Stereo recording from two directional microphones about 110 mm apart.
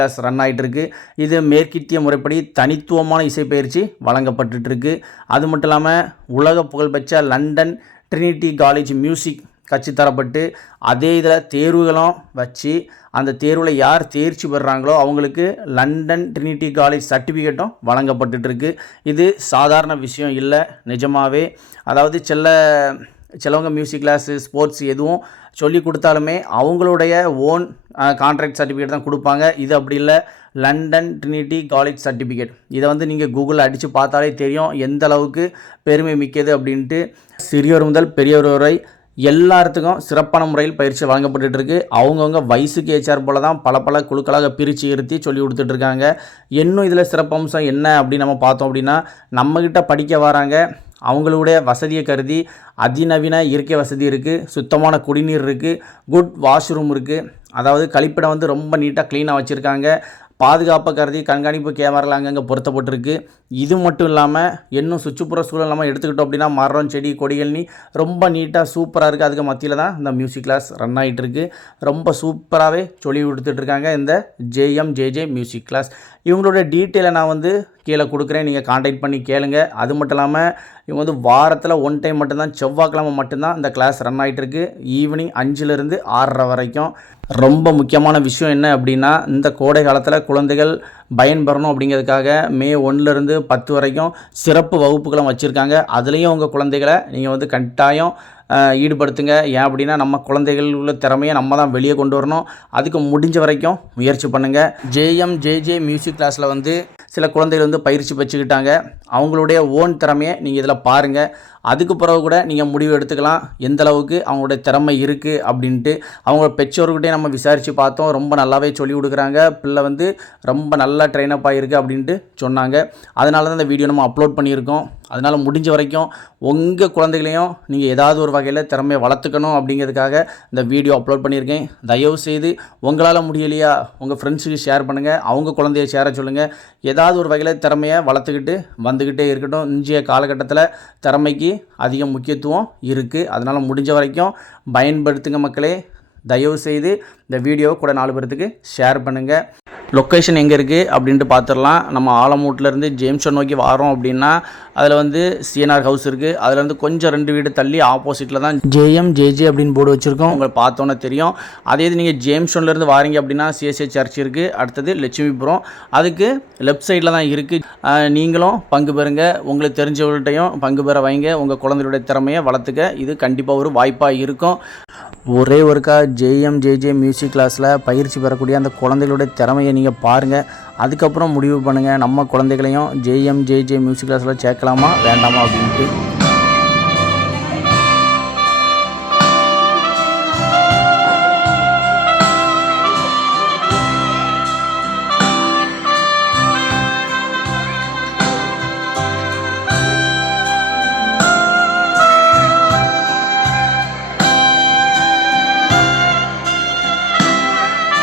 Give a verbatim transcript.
Run ஆகிட்டு இருக்கு. இது மேற்கித்திய முறைப்படி தனித்துவமான இசைப்பயிற்சி வழங்கப்பட்டு இருக்கு. அது மட்டும் இல்லாமல் உலக புகழ்பெற்ற லண்டன் ட்ரினிட்டி காலேஜ் மியூசிக் கற்றுத்தரப்பட்டு அதே இதில் தேர்வுகளும் வச்சு அந்த தேர்வில் யார் தேர்ச்சி பெறுறாங்களோ அவங்களுக்கு லண்டன் ட்ரினிட்டி காலேஜ் சர்டிஃபிகேட்டும் வழங்கப்பட்டுருக்கு. இது சாதாரண விஷயம் இல்லை, நிஜமாகவே. அதாவது செல்ல சிலவங்க மியூசிக் கிளாஸு ஸ்போர்ட்ஸ் எதுவும் சொல்லி கொடுத்தாலுமே அவங்களுடைய ஓன் கான்ட்ராக்ட் சர்டிஃபிகேட் தான் கொடுப்பாங்க. இது அப்படி இல்லை, லண்டன் ட்ரினிட்டி காலேஜ் சர்டிஃபிகேட். இதை வந்து நீங்கள் கூகுளில் அடித்து பார்த்தாலே தெரியும் எந்த அளவுக்கு பெருமை மிக்கது அப்படின்ட்டு. சிறியோர் முதல் பெரியவர் வரை எல்லாத்துக்கும் சிறப்பான முறையில் பயிற்சி வழங்கப்பட்டு இருக்கு. அவங்கவுங்க வயசுக்கு ஏற்றார் போல தான் பல பல குழுக்களாக பிரித்து இருத்தி சொல்லி கொடுத்துட்ருக்காங்க. இன்னும் இதில் சிறப்பம்சம் என்ன அப்படின்னு நம்ம பார்த்தோம் அப்படின்னா, நம்மக்கிட்ட படிக்க வராங்க, அவங்களுடைய வசதியை கருதி அதிநவீன இயற்கை வசதி இருக்குது, சுத்தமான குடிநீர் இருக்குது, குட் வாஷ்ரூம் இருக்குது. அதாவது கழிப்பிடம் வந்து ரொம்ப நீட்டாக க்ளீனாக வச்சுருக்காங்க. பாதுகாப்பை கருதி கண்காணிப்பு கேமராவில் அங்கங்கே பொருத்தப்பட்டிருக்கு. இது மட்டும் இல்லாமல் இன்னும் சுற்றுப்புற சூழல் நம்ம எடுத்துக்கிட்டோம் அப்படின்னா மரம் செடி கொடிகள்னி ரொம்ப நீட்டாக சூப்பராக இருக்குது. அதுக்கு மத்தியில் தான் இந்த மியூசிக் கிளாஸ் ரன் ஆகிட்டு இருக்குது. ரொம்ப சூப்பராகவே சொல்லி கொடுத்துட்ருக்காங்க இந்த ஜேஎம் ஜேஜே மியூசிக் கிளாஸ். இவங்களோட டீட்டெயிலை நான் வந்து கீழே கொடுக்குறேன், நீங்கள் கான்டாக்ட் பண்ணி கேளுங்க. அது மட்டும் இல்லாமல் இவங்க வந்து வாரத்தில் ஒன் டைம் மட்டும்தான், செவ்வாய்க்கிழமை மட்டும்தான் இந்த கிளாஸ் ரன் ஆகிட்டு இருக்குது. ஈவினிங் அஞ்சுலேருந்து ஆறரை வரைக்கும். ரொம்ப முக்கியமான விஷயம் என்ன அப்படின்னா, இந்த கோடை காலத்தில் குழந்தைகள் பயன்பெறணும் அப்படிங்கிறதுக்காக மே ஒன்றுலேருந்து பத்து வரைக்கும் சிறப்பு வகுப்புகளும் வச்சுருக்காங்க. அதுலேயும் உங்கள் குழந்தைகளை நீங்கள் வந்து கட்டாயம் ஈடுபடுத்துங்க. ஏன் அப்படின்னா நம்ம குழந்தைகள் உள்ள திறமையை நம்ம தான் வெளியே கொண்டு வரணும். அதுக்கு முடிஞ்ச வரைக்கும் முயற்சி பண்ணுங்கள். ஜேஎம் ஜேஜே மியூசிக் கிளாஸில் வந்து சில குழந்தைகள் வந்து பயிற்சி பெற்றுக்கிட்டாங்க. அவங்களுடைய ஓன் திறமையை நீங்கள் இதில் பாருங்கள். அதுக்கு பிறகு கூட நீங்கள் முடிவு எடுத்துக்கலாம் எந்த அளவுக்கு அவங்களுடைய திறமை இருக்குது அப்படின்ட்டு. அவங்க பெற்றோர்கிட்டே நம்ம விசாரித்து பார்த்தோம், ரொம்ப நல்லாவே சொல்லி கொடுக்குறாங்க. பிள்ளை வந்து ரொம்ப நல்லா ட்ரெயினப் ஆகிருக்கு அப்படின்ட்டு சொன்னாங்க. அதனால தான் இந்த வீடியோ நம்ம அப்லோட் பண்ணியிருக்கோம். அதனால் முடிஞ்ச வரைக்கும் உங்கள் குழந்தைகளையும் நீங்கள் ஏதாவது ஒரு வகையில் திறமையை வளர்த்துக்கணும் அப்படிங்கிறதுக்காக இந்த வீடியோ அப்லோட் பண்ணியிருக்கேன். தயவுசெய்து உங்களால் முடியலையா உங்கள் ஃப்ரெண்ட்ஸுக்கு ஷேர் பண்ணுங்கள், அவங்க குழந்தைய ஷேர சொல்லுங்கள். ஏதாவது ஒரு வகையில் திறமையை வளர்த்துக்கிட்டு வந்துக்கிட்டே இருக்கட்டும். இன்றைய காலகட்டத்தில் திறமைக்கு அதிக முக்கியத்துவம் இருக்குது. அதனால் முடிஞ்ச வரைக்கும் பயன்படுத்துங்க மக்களே. தயவுசெய்து இந்த வீடியோ கூட நாலு பேர்த்துக்கு ஷேர் பண்ணுங்கள். லொக்கேஷன் எங்கே இருக்குது அப்படின்ட்டு பார்த்துடலாம். நம்ம ஆலமூட்டிலேருந்து ஜேம்ஸ்டவுன் நோக்கி வரோம் அப்படின்னா அதில் வந்து சிஎன்ஆர் ஹவுஸ் இருக்குது. அதுலேருந்து கொஞ்சம் ரெண்டு வீடு தள்ளி ஆப்போசிட்டில் தான் ஜேஎம் ஜேஜே அப்படின்னு போர்டு வச்சுருக்கோம். உங்களுக்கு பார்த்தோன்னே தெரியும். அதே இது நீங்கள் ஜேம்ஸ்டவுன்லேருந்து வாரீங்க அப்படின்னா சிஎஸ்ஏ சர்ச் இருக்குது. அடுத்தது லட்சுமிபுரம், அதுக்கு லெஃப்ட் சைடில் தான் இருக்குது. நீங்களும் பங்கு பெறுங்க, உங்களுக்கு தெரிஞ்சவர்கள்ட்டையும் பங்கு பெற வைங்க. உங்கள் குழந்தைகளுடைய திறமையை வளர்த்துக்க இது கண்டிப்பாக ஒரு வாய்ப்பாக இருக்கும். ஒரே ஒருக்கா ஜேஎம் ஜேஜே மியூசிக் கிளாஸில் பயிற்சி பெறக்கூடிய அந்த குழந்தைகளுடைய திறமையை நீங்கள் பாருங்கள். அதுக்கப்புறம் முடிவு பண்ணுங்கள் நம்ம குழந்தைகளையும் ஜேஎம் ஜேஜே மியூசிக் கிளாஸில் சேர்க்கலாமா வேண்டாமா அப்படின்ட்டு.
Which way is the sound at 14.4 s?
30° left (ahead or behind).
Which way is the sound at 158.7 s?
40° left (ahead or behind).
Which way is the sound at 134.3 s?
45° left (ahead or behind).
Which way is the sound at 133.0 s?
55° left (ahead or behind).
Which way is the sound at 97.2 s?
20° left (ahead or behind).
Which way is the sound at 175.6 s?
30° left (ahead or behind).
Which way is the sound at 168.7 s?
10° right (ahead or behind).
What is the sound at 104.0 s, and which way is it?
Speech, 30° left (ahead or behind).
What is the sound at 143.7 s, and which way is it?
Speech, 40° left (ahead or behind).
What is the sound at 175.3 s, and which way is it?
Speech, 45° left (ahead or behind).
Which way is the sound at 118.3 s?
40° left (ahead or behind).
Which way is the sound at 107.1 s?
25° left (ahead or behind).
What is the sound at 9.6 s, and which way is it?
Speech, 35° left (ahead or behind).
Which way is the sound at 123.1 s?
30° left (ahead or behind).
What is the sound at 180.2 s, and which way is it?
Speech, 35° left (ahead or behind).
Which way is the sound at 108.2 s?
45° left (ahead or behind).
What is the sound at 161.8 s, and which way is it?
Speech, centre (ahead or behind).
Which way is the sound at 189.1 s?
45° right (ahead or behind).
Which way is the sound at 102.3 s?
5° left (ahead or behind).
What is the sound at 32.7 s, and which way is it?
Speech, 40° left (ahead or behind).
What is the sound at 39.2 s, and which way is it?
A man's voice, 55° left (ahead or behind).